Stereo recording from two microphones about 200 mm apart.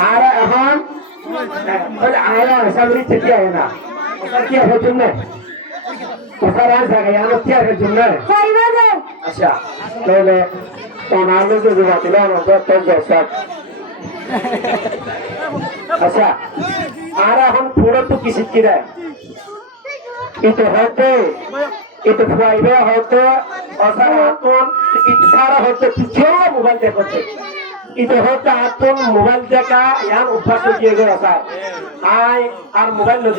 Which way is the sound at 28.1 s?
45° right (ahead or behind).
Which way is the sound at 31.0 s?
55° right (ahead or behind).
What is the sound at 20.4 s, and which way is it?
A man's voice, 45° right (ahead or behind).